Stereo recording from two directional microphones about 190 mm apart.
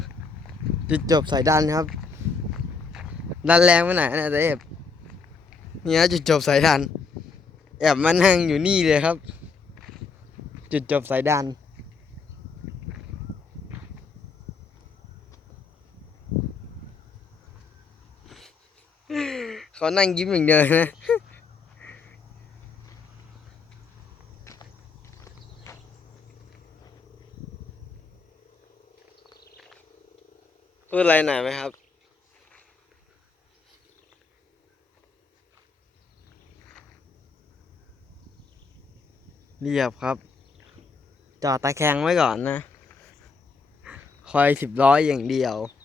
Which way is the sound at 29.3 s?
55° left (ahead or behind).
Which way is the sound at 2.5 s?
5° right (ahead or behind).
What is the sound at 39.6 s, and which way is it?
Speech, centre (ahead or behind).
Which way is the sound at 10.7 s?
10° right (ahead or behind).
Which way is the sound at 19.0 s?
Centre (ahead or behind).